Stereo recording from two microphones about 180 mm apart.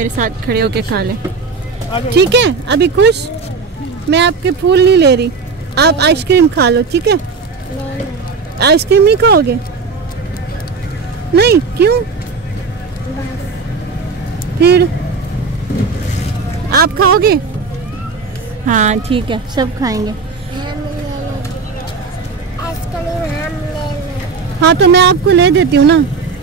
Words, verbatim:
मेरे साथ खड़े होके खा ले, ठीक है? अभी खुश? मैं आपके फूल नहीं ले रही, आप आइसक्रीम खा लो, ठीक है? आइसक्रीम नहीं खाओगे? नहीं, क्यों? फिर आप खाओगे? हाँ ठीक है, सब खाएंगे। हाँ तो मैं आपको ले देती हूँ ना।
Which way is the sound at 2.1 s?
80° right.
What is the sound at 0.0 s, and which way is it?
Speech, 55° right (ahead or behind).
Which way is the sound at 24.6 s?
70° right (ahead or behind).